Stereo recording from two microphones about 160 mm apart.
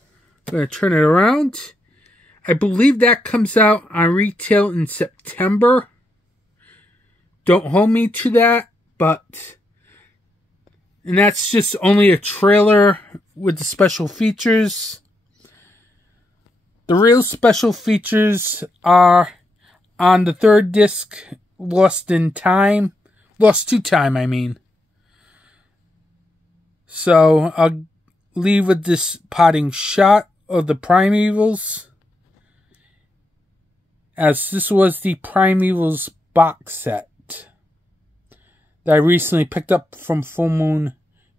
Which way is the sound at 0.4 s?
5° left (ahead or behind).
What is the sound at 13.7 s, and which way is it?
Speech, centre (ahead or behind).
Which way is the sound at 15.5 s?
15° left (ahead or behind).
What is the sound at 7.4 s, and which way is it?
Speech, 10° left (ahead or behind).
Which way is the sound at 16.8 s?
25° left (ahead or behind).